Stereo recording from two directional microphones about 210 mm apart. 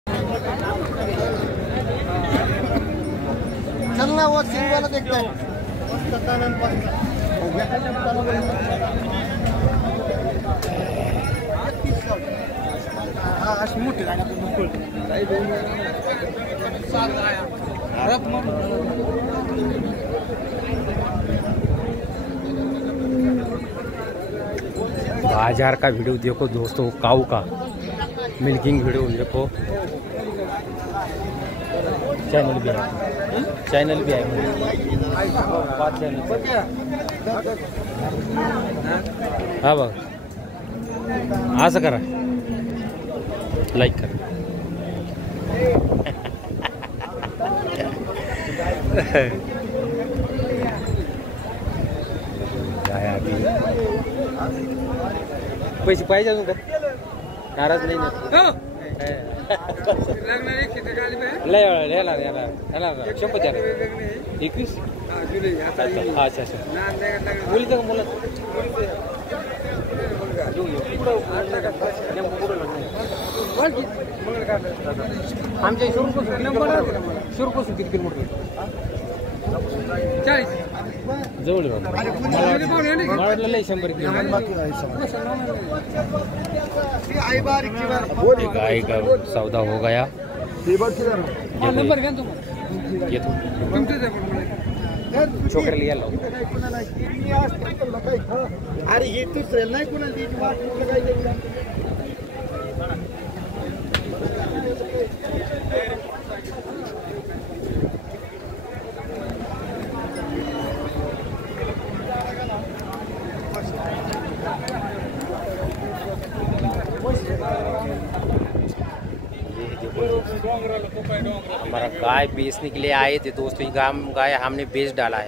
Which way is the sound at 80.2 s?
55° left (ahead or behind).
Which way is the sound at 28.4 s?
10° left (ahead or behind).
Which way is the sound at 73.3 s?
25° left (ahead or behind).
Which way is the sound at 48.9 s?
Centre (ahead or behind).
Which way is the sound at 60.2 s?
55° left (ahead or behind).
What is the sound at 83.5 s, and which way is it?
Speech, 25° left (ahead or behind).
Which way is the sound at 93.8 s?
55° left (ahead or behind).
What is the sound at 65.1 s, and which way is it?
Speech, 55° left (ahead or behind).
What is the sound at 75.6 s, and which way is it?
A man's voice, 15° right (ahead or behind).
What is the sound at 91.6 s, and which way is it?
Speech, 30° left (ahead or behind).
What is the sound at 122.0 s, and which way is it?
Speech, 5° right (ahead or behind).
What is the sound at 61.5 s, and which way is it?
Speech, 30° left (ahead or behind).